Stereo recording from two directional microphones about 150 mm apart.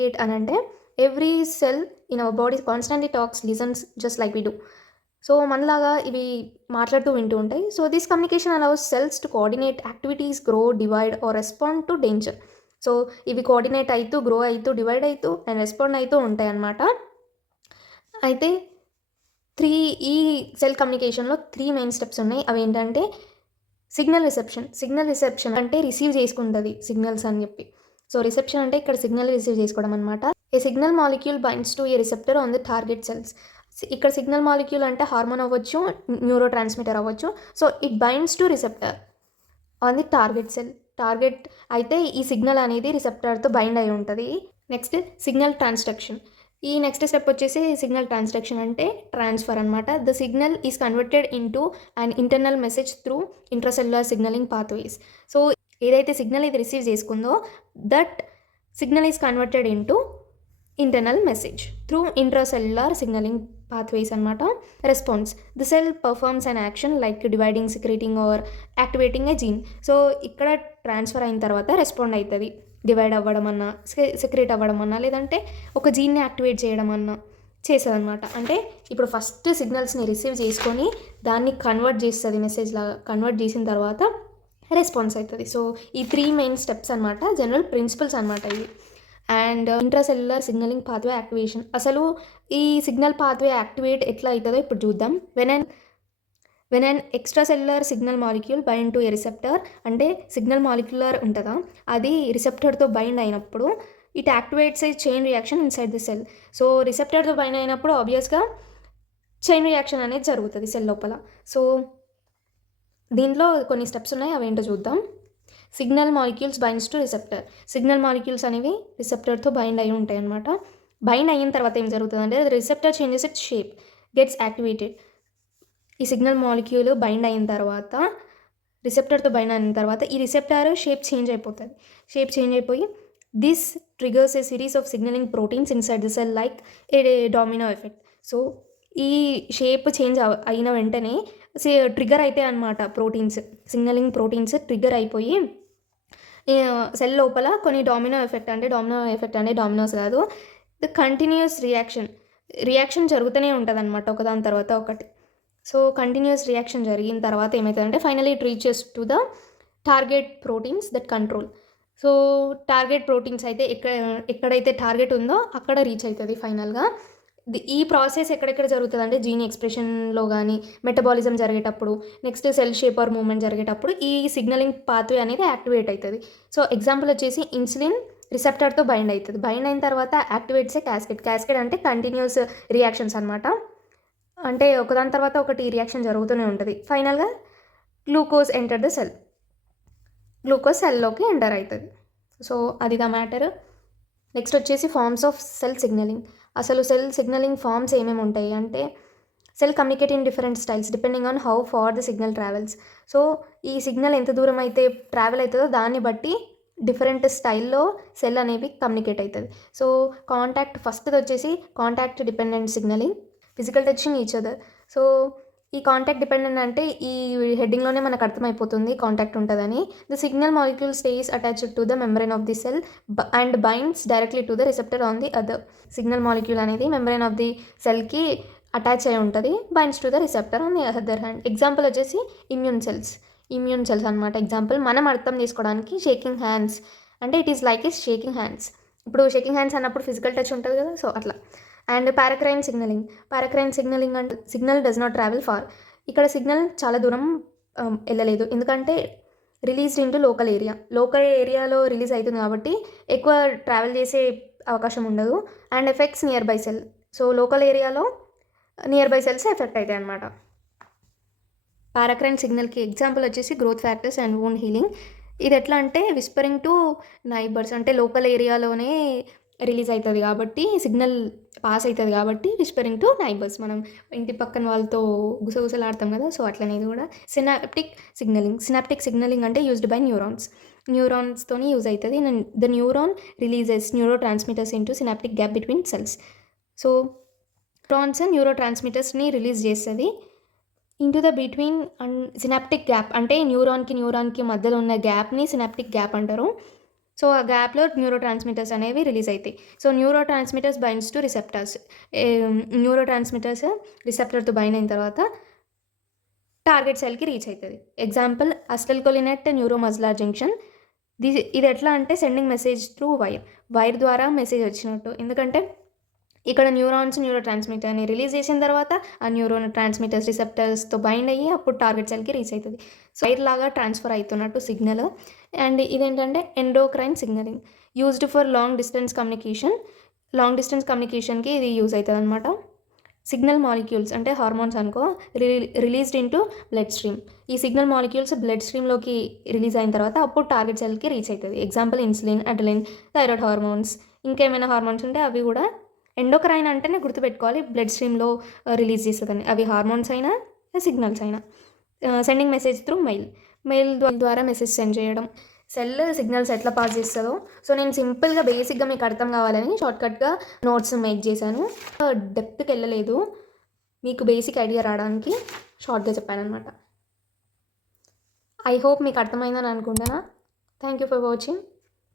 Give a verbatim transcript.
అని అంటే every cell in our body constantly talks listens just like we do. So మనలాగా ఇవి మాట్లాడుతూ వింటూ ఉంటాయి. So this communication allows cells to coordinate activities, grow, divide are respond to danger. So ఇవి coordinate అవుతూ, grow అవుతూ, డివైడ్ అవుతూ and respond అవుతూ ఉంటాయి అన్నమాట. అయితే త్రీ ఈ సెల్ కమ్యూనికేషన్లో త్రీ మెయిన్ స్టెప్స్ ఉన్నాయి. అవి ఏంటంటే సిగ్నల్ రిసెప్షన్. సిగ్నల్ రిసెప్షన్ అంటే రిసీవ్ చేసుకుంటుంది సిగ్నల్స్ అని చెప్పి. సో రిసెప్షన్ అంటే ఇక్కడ సిగ్నల్ రిసీవ్ చేసుకోవడం అనమాట. ఏ signal molecule binds to A receptor on the target cells. ఇక్కడ సిగ్నల్ మాలిక్యూల్ అంటే హార్మోన్ అవ్వచ్చు, న్యూరో ట్రాన్స్మిటర్ అవ్వచ్చు. So it binds to receptor on the target cell. Target అయితే ఈ సిగ్నల్ అనేది రిసెప్టర్తో బైండ్ అయి ఉంటుంది. Next signal transduction. ఈ నెక్స్ట్ స్టెప్ వచ్చేసి సిగ్నల్ ట్రాన్స్డక్షన్ అంటే ట్రాన్స్ఫర్ అనమాట. The signal is converted into an internal message through intracellular signalling pathways. So ఏదైతే సిగ్నల్ ఇది receive చేసుకుందో that signal is converted into internal message through intracellular signalling pathways అనమాట. Response. The cell performs an action like dividing, secreting are activating a gene. So ఇక్కడ transfer అయిన తర్వాత respond అవుతుంది. Divide అవ్వడం అన్నా, secrete అవ్వడం అన్నా, లేదంటే ఒక జీన్ని యాక్టివేట్ చేయడం అన్నా చేస్తుంది అనమాట. అంటే ఇప్పుడు ఫస్ట్ సిగ్నల్స్ని రిసీవ్ చేసుకొని దాన్ని కన్వర్ట్ చేస్తుంది, మెసేజ్ లాగా కన్వర్ట్ చేసిన తర్వాత రెస్పాన్స్ అవుతుంది. సో ఈ త్రీ మెయిన్ స్టెప్స్ అనమాట, జనరల్ ప్రిన్సిపల్స్ అనమాట ఇవి. And intracellular signalling pathway activation. అసలు ఈ సిగ్నల్ పాత్వే యాక్టివేట్ ఎట్లా అవుతుందో ఇప్పుడు చూద్దాం. When an when an extra cellular signal molecule bind to A receptor, అంటే సిగ్నల్ మాలిక్యులర్ ఉంటుందా అది రిసెప్టర్తో బైండ్ అయినప్పుడు it activates A chain reaction inside the cell. So రిసెప్టర్తో bind అయినప్పుడు ఆబ్వియస్గా చైన్ రియాక్షన్ అనేది జరుగుతుంది సెల్ లోపల. సో దీంట్లో కొన్ని స్టెప్స్ ఉన్నాయి, అవేంటో చూద్దాం. Signal molecules binds to receptor. Signal molecules అనేవి రిసెప్టర్తో బైండ్ అయి ఉంటాయి అనమాట. బైండ్ అయిన తర్వాత ఏం జరుగుతుంది అంటే receptor changes it's shape, gets activated. ఈ సిగ్నల్ మాలిక్యూల్ బైండ్ అయిన తర్వాత రిసెప్టర్తో బైండ్ అయిన తర్వాత ఈ రిసెప్టర్ షేప్ చేంజ్ అయిపోతుంది. షేప్ చేంజ్ అయిపోయి this triggers A series of signalling proteins inside the cell like A domino effect. So ఈ షేప్ చేంజ్ అయిన వెంటనే ట్రిగర్ అయితే అనమాట ప్రోటీన్స్, సిగ్నలింగ్ ప్రోటీన్స్ ట్రిగర్ అయిపోయి సెల్ లోపల కొన్ని డామినో ఎఫెక్ట్ అంటే డామినో ఎఫెక్ట్ అంటే డామినోస్ కాదు, ద కంటిన్యూస్ రియాక్షన్ రియాక్షన్ జరుగుతూనే ఉంటుంది అనమాట ఒకదాని తర్వాత ఒకటి. సో కంటిన్యూస్ రియాక్షన్ జరిగిన తర్వాత ఏమవుతుందంటే finally it reaches to the target proteins that control. So target proteins అయితే ఎక్కడ ఎక్కడైతే టార్గెట్ ఉందో అక్కడ రీచ్ అవుతుంది ఫైనల్గా. ఈ ప్రాసెస్ ఎక్కడెక్కడ జరుగుతుంది అంటే జీన్ ఎక్స్ప్రెషన్లో కానీ, మెటబాలిజం జరిగేటప్పుడు, నెక్స్ట్ సెల్ షేపర్ మూవ్మెంట్ జరిగేటప్పుడు ఈ సిగ్నలింగ్ పాత్వే అనేది యాక్టివేట్ అవుతుంది. సో ఎగ్జాంపుల్ వచ్చేసి ఇన్సులిన్ రిసెప్టర్తో బైండ్ అవుతుంది. బైండ్ అయిన తర్వాత యాక్టివేట్స్ ఏ క్యాస్కేడ్. క్యాస్కేడ్ అంటే కంటిన్యూస్ రియాక్షన్స్ అనమాట. అంటే ఒకదాని తర్వాత ఒకటి రియాక్షన్ జరుగుతూనే ఉంటుంది. ఫైనల్గా glucose enter the cell. Glucose సెల్లోకి enter అవుతుంది. సో అదిగా మ్యాటర్. నెక్స్ట్ వచ్చేసి ఫార్మ్స్ ఆఫ్ సెల్ సిగ్నలింగ్. అసలు సెల్ సిగ్నలింగ్ ఫార్మ్స్ ఏమేమి ఉంటాయి అంటే, cell communicate in different styles depending on how for the signal travels. So ఈ సిగ్నల్ ఎంత దూరం అయితే ట్రావెల్ అవుతుందో దాన్ని బట్టి డిఫరెంట్ స్టైల్లో సెల్ అనేవి కమ్యూనికేట్ అవుతుంది. సో కాంటాక్ట్ ఫస్ట్ది వచ్చేసి contact dependent signalling, physical touching each other. So ఈ కాంటాక్ట్ డిపెండెంట్ అంటే ఈ హెడ్డింగ్లోనే మనకు అర్థమైపోతుంది కాంటాక్ట్ ఉంటుందని. The signal molecule stays attached to the membrane of the cell and binds directly to the receptor on the other. Signal molecule అనేది membrane of the సెల్కి attach అయి ఉంటుంది, binds to the receptor on the other hand. Example వచ్చేసి immune cells immune cells అనమాట. Example మనం అర్థం చేసుకోవడానికి shaking hands అంటే it is like is shaking hands. ఇప్పుడు షేకింగ్ హ్యాండ్స్ అన్నప్పుడు ఫిజికల్ టచ్ ఉంటుంది కదా, సో అట్లా. And పారాక్రైన్ signalling. పారాక్రైన్ సిగ్నలింగ్ అంటే signal does not travel far. ఇక్కడ సిగ్నల్ చాలా దూరం వెళ్ళలేదు, ఎందుకంటే released into local area local ఏరియాలో రిలీజ్ అవుతుంది కాబట్టి ఎక్కువ ట్రావెల్ చేసే అవకాశం ఉండదు. And effects near buy sell. So local ఏరియాలో నియర్ బై సెల్స్ ఎఫెక్ట్ అవుతాయి అన్నమాట. పారాక్రైన్ సిగ్నల్కి ఎగ్జాంపుల్ వచ్చేసి growth factors and wound healing. ఇది ఎట్లా అంటే విస్పరింగ్ టు నైబర్స్, అంటే లోకల్ ఏరియాలోనే రిలీజ్ అవుతుంది కాబట్టి సిగ్నల్ పాస్ అవుతుంది కాబట్టి విస్పరింగ్ టు నైబర్స్, మనం ఇంటి పక్కన వాళ్ళతో గుసగుసలాడతాం కదా, సో అట్లనే ఇది కూడా. Synaptic signalling. సినాప్టిక్ సిగ్నలింగ్ అంటే యూజ్డ్ బై న్యూరాన్స్ న్యూరాన్స్తోని యూజ్ అవుతుంది. The neuron releases neuro transmitters into synaptic gap between cells. So neurons neuro ట్రాన్స్మిటర్స్ని release చేస్తుంది into the between and synaptic gap అంటే న్యూరాన్కి న్యూరాన్కి మధ్యలో ఉన్న గ్యాప్ని సినాప్టిక్ గ్యాప్ అంటారు. సో ఆ గ్యాప్లో neuro transmitters అనేవి రిలీజ్ అవుతాయి. So neuro transmitters binds to receptors. Neuro transmitters రిసెప్టర్తో bind అయిన తర్వాత టార్గెట్ సెల్కి రీచ్ అవుతుంది. Example acetylcholine neuro muscular junction. The ఇది ఎట్లా అంటే sending message through wire wire ద్వారా మెసేజ్ వచ్చినట్టు, ఎందుకంటే ఇక్కడ న్యూరాన్స్ న్యూరో ట్రాన్స్మిటర్ని రిలీజ్ చేసిన తర్వాత ఆ న్యూరో ట్రాన్స్మిటర్స్ రిసెప్టర్స్తో బైండ్ అయ్యి అప్పుడు టార్గెట్ సెల్కి రీచ్ అవుతుంది. సో వైర్ లాగా ట్రాన్స్ఫర్ అవుతున్నట్టు సిగ్నల్. అండ్ ఇదేంటంటే endocrine signalling, used for long distance communication. Long distance కమ్యూనికేషన్కి ఇది యూజ్ అవుతుంది అనమాట. సిగ్నల్ మాలిక్యూల్స్ అంటే హార్మోన్స్ అనుకో రిలీజ్డ్ ఇంటూ బ్లడ్ స్ట్రీమ్. ఈ సిగ్నల్ మాలిక్యూల్స్ బ్లడ్ స్ట్రీమ్లోకి రిలీజ్ అయిన తర్వాత అప్పుడు టార్గెట్ సెల్కి రీచ్ అవుతుంది. Example insulin, adrenaline, thyroid hormones, ఇంకేమైనా హార్మోన్స్ ఉంటే అవి కూడా. ఎండోక్రైన్ అంటేనే గుర్తుపెట్టుకోవాలి బ్లడ్ స్ట్రీమ్లో రిలీజ్ చేస్తుందని, అవి హార్మోన్స్ అయినా సిగ్నల్స్ అయినా. Sending message through mail mail ద్వారా మెసేజ్ సెండ్ చేయడం. సెల్ సిగ్నల్స్ ఎట్లా పాస్ చేస్తుందో సో నేను సింపుల్గా బేసిక్గా మీకు అర్థం కావాలని షార్ట్కట్గా నోట్స్ మేక్ చేశాను. డెప్త్కి వెళ్ళలేదు, మీకు బేసిక్ ఐడియా రావడానికి షార్ట్గా చెప్పాను అనమాట. ఐ హోప్ మీకు అర్థమైందని అనుకుంటున్నా. Thank you for watching.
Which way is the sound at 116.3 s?
35° left (ahead or behind).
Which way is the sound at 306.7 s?
50° left (ahead or behind).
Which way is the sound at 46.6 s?
30° left (ahead or behind).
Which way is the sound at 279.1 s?
65° left (ahead or behind).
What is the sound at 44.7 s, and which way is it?
A woman's voice, 40° left (ahead or behind).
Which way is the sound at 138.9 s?
40° left (ahead or behind).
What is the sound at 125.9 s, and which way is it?
A woman's voice, 45° left (ahead or behind).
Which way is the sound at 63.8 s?
50° left (ahead or behind).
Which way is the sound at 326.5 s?
50° left (ahead or behind).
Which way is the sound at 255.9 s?
20° left (ahead or behind).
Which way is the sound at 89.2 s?
50° left (ahead or behind).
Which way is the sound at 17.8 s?
35° left (ahead or behind).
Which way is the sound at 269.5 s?
40° left (ahead or behind).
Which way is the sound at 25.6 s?
30° left (ahead or behind).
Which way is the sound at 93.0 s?
30° left (ahead or behind).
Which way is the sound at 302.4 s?
65° left (ahead or behind).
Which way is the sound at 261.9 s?
45° left (ahead or behind).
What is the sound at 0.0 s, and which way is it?
A woman's voice, 20° left (ahead or behind).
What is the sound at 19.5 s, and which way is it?
A woman's voice, 30° left (ahead or behind).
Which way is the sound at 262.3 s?
70° left (ahead or behind).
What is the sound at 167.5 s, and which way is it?
A woman's voice, 40° left (ahead or behind).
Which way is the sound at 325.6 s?
40° left (ahead or behind).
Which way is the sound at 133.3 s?
35° left (ahead or behind).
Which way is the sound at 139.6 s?
40° left (ahead or behind).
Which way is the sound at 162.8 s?
40° left (ahead or behind).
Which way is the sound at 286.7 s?
55° left (ahead or behind).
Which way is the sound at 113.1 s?
40° left (ahead or behind).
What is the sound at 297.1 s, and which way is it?
A woman's voice, 60° left (ahead or behind).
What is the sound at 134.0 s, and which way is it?
A woman's voice, 45° left (ahead or behind).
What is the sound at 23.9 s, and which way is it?
A woman's voice, 20° left (ahead or behind).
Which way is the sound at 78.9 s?
30° left (ahead or behind).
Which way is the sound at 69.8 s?
50° left (ahead or behind).